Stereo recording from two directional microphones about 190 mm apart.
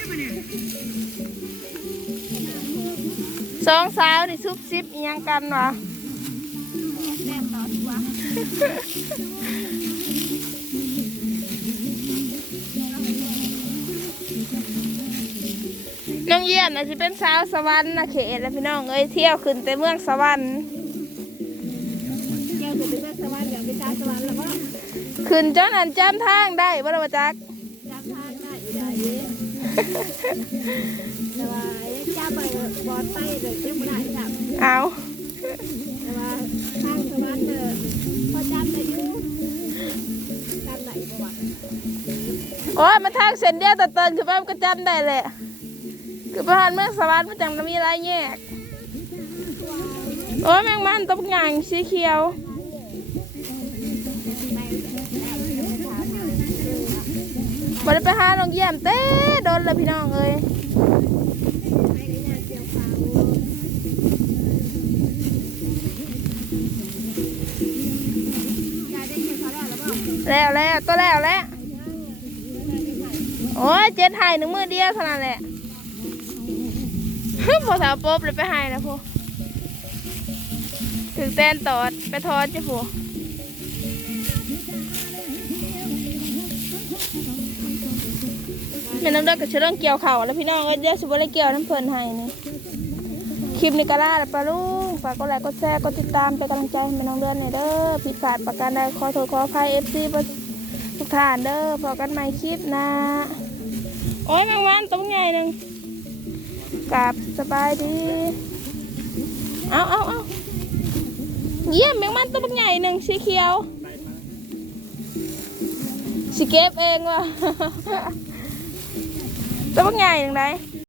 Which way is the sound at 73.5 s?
10° right (ahead or behind).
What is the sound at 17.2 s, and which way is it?
Speech, 20° right (ahead or behind).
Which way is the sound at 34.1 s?
15° right (ahead or behind).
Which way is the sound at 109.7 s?
25° right (ahead or behind).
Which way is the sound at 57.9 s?
20° right (ahead or behind).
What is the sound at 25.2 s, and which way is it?
Speech, 15° right (ahead or behind).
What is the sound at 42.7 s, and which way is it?
Speech, 20° right (ahead or behind).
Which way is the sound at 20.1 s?
10° right (ahead or behind).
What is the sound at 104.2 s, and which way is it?
Speech, 35° right (ahead or behind).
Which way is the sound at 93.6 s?
25° right (ahead or behind).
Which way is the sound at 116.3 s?
25° right (ahead or behind).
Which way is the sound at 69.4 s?
10° right (ahead or behind).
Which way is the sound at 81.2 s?
Centre (ahead or behind).